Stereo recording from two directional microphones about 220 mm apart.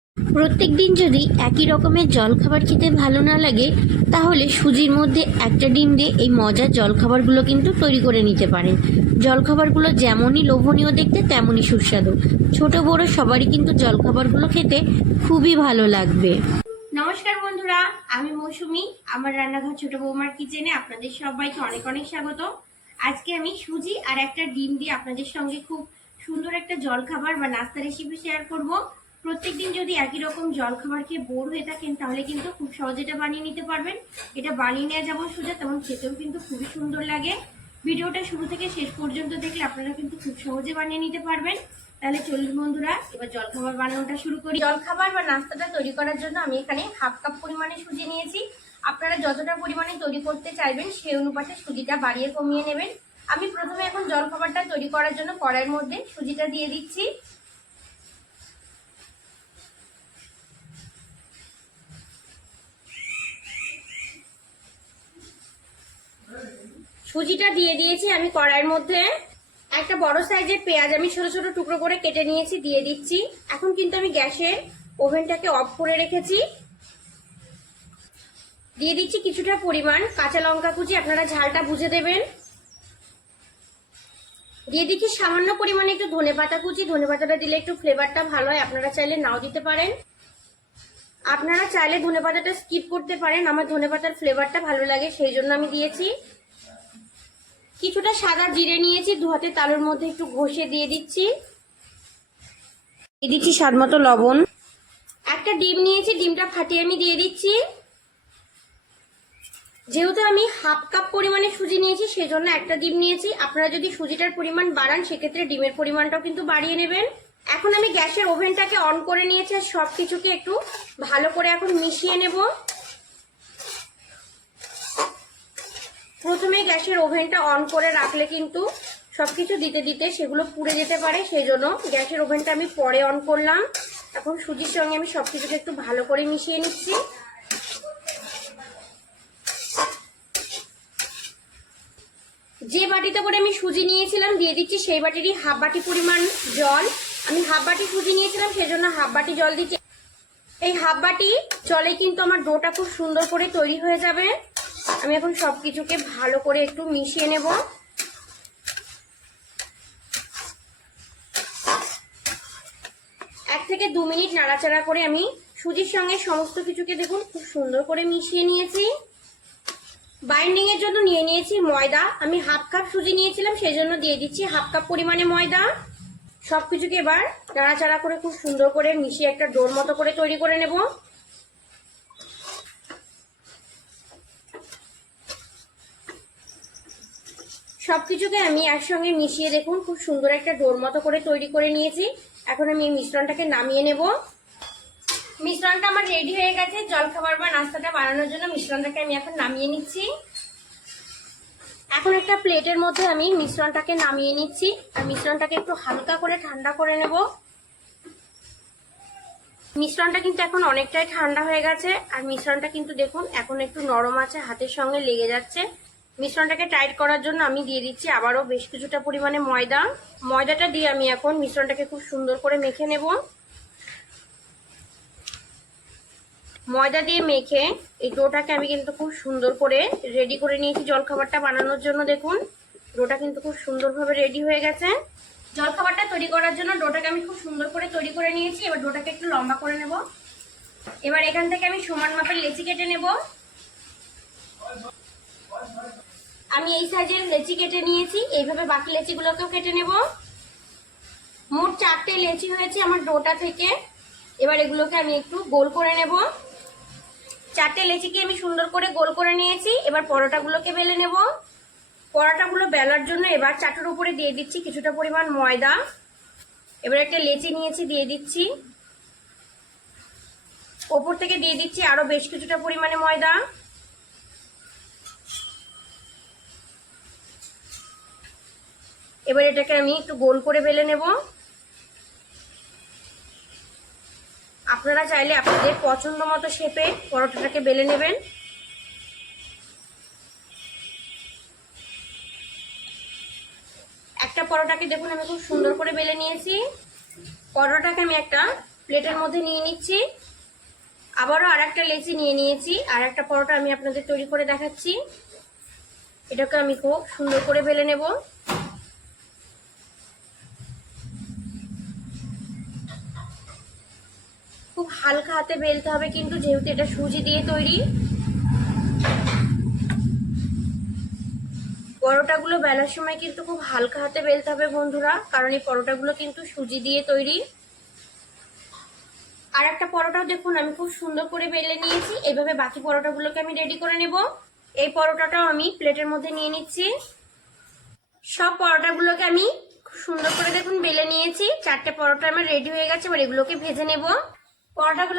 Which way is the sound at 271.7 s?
10° left (ahead or behind).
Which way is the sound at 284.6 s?
15° left (ahead or behind).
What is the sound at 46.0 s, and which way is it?
A woman's voice, 5° left (ahead or behind).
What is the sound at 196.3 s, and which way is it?
A woman's voice, 5° left (ahead or behind).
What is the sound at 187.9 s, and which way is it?
A woman's voice, 15° left (ahead or behind).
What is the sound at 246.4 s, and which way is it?
A woman's voice, 20° left (ahead or behind).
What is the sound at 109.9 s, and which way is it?
A woman's voice, 15° left (ahead or behind).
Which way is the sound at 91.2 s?
15° left (ahead or behind).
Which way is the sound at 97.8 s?
20° left (ahead or behind).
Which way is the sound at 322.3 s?
15° left (ahead or behind).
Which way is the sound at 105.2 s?
20° left (ahead or behind).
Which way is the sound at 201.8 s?
15° left (ahead or behind).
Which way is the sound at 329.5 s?
15° left (ahead or behind).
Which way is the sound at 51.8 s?
10° left (ahead or behind).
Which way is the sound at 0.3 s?
20° right (ahead or behind).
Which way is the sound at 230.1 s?
5° left (ahead or behind).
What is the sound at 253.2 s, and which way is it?
A woman's voice, 20° left (ahead or behind).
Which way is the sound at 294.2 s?
15° left (ahead or behind).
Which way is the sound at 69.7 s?
15° left (ahead or behind).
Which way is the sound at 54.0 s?
5° left (ahead or behind).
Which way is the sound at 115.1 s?
15° left (ahead or behind).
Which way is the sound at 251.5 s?
15° left (ahead or behind).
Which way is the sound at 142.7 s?
15° left (ahead or behind).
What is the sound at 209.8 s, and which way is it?
A woman's voice, 5° left (ahead or behind).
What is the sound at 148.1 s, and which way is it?
Speech, 15° left (ahead or behind).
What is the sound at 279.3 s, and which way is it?
Speech, 10° left (ahead or behind).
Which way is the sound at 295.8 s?
15° left (ahead or behind).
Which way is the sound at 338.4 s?
15° left (ahead or behind).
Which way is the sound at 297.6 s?
15° left (ahead or behind).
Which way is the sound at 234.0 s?
5° left (ahead or behind).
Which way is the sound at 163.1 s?
15° left (ahead or behind).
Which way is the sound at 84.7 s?
15° left (ahead or behind).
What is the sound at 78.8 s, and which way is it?
A woman's voice, 15° left (ahead or behind).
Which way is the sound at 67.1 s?
15° left (ahead or behind).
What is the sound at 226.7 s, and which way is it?
A woman's voice, 5° left (ahead or behind).